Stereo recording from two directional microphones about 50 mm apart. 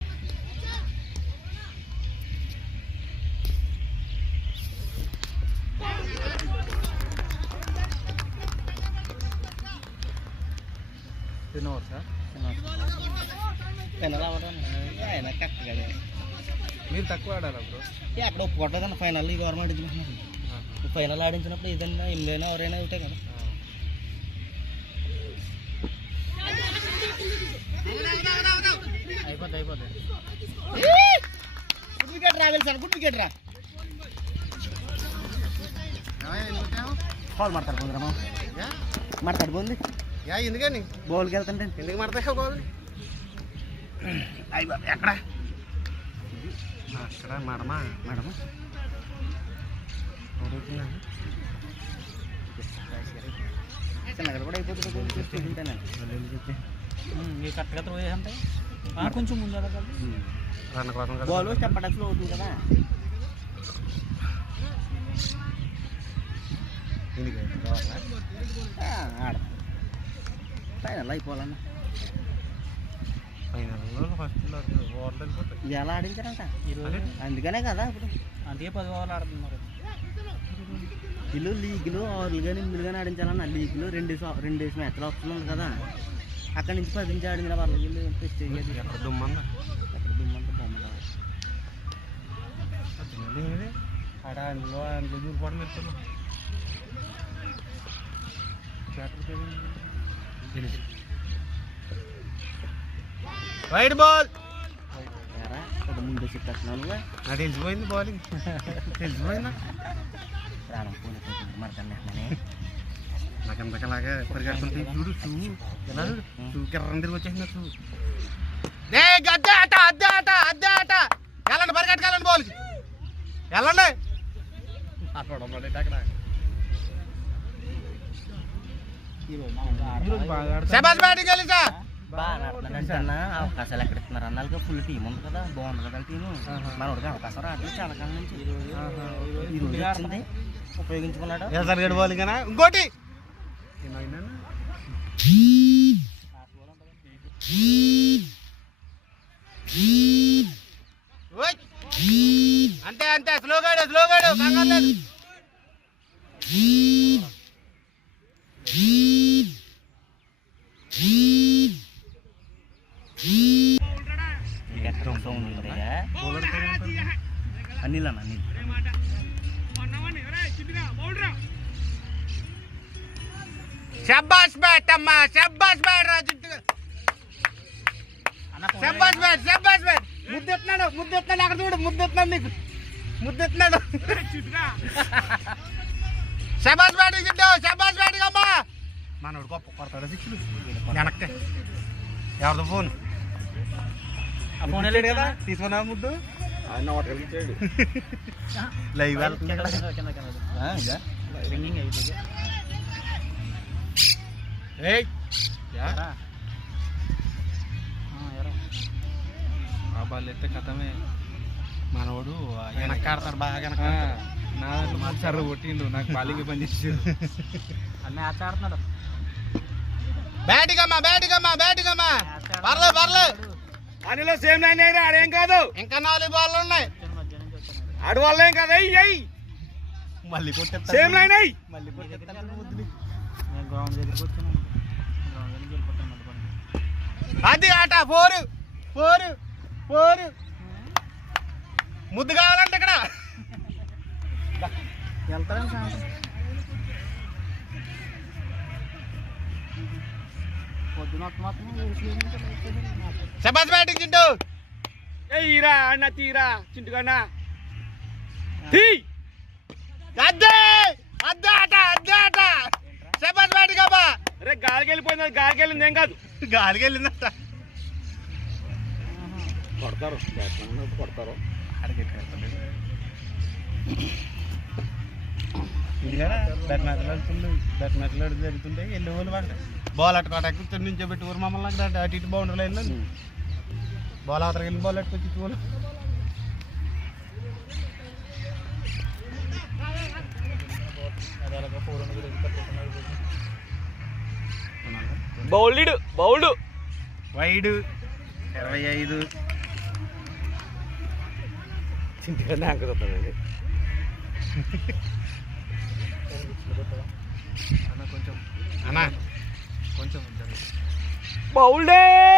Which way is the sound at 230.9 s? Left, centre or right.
Right.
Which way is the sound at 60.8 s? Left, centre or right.
Left.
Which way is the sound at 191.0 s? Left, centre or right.
Right.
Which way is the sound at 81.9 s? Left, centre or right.
Left.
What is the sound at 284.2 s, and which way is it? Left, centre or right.
A man's voice, centre.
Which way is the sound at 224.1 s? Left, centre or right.
Right.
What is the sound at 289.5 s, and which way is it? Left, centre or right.
Vehicle, centre.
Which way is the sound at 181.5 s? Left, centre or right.
Centre.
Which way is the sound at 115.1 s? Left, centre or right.
Left.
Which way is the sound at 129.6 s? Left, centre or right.
Centre.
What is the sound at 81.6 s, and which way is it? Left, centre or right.
Speech, centre.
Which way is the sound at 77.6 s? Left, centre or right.
Left.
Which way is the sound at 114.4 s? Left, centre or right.
Right.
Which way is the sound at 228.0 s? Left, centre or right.
Right.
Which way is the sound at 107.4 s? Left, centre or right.
Centre.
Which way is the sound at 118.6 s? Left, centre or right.
Centre.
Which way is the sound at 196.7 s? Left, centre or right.
Right.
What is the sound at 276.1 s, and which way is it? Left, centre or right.
A man's voice, centre.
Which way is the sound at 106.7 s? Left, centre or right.
Left.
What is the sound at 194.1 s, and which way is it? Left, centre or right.
Music, right.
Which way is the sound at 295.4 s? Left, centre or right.
Centre.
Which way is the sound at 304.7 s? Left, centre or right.
Centre.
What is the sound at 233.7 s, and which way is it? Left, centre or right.
Speech, right.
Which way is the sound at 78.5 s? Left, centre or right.
Centre.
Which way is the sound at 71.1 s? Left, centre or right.
Centre.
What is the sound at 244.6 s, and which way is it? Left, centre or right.
A man's voice, right.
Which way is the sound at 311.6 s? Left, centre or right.
Right.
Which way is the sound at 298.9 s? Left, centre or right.
Centre.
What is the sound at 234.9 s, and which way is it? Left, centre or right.
Run, centre.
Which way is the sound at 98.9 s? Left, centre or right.
Centre.